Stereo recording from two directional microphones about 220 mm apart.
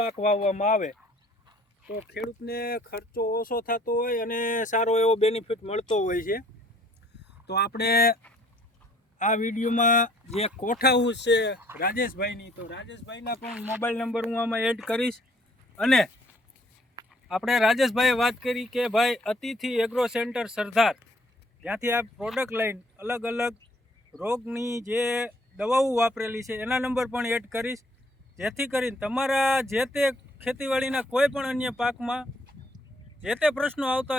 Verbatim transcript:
પાક વાવવામાં આવે તો ખેડૂતને ખર્ચો ઓછો થતો હોય અને સારો એવો બેનિફિટ મળતો હોય છે. તો આપણે આ વિડીયોમાં જે કોઠા હાઉસ છે રાજેશભાઈની, તો રાજેશભાઈના પણ મોબાઈલ નંબર હું આમાં એડ કરીશ. અને આપણે રાજેશભાઈએ વાત કરી કે ભાઈ અતિથિ એગ્રો સેન્ટર સરદાર, જ્યાંથી આ પ્રોડક્ટ લઈને અલગ અલગ રોગની જે દવાઓ વાપરેલી છે એના નંબર પણ એડ કરીશ, જેથી કરીને તમારા જે તે ખેતીવાડીના કોઈ પણ અન્ય પાકમાં જે તે પ્રશ્નો આવતા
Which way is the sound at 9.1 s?
35° left (ahead or behind).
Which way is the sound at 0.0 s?
30° left (ahead or behind).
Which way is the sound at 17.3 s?
Centre (ahead or behind).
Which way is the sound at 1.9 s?
45° left (ahead or behind).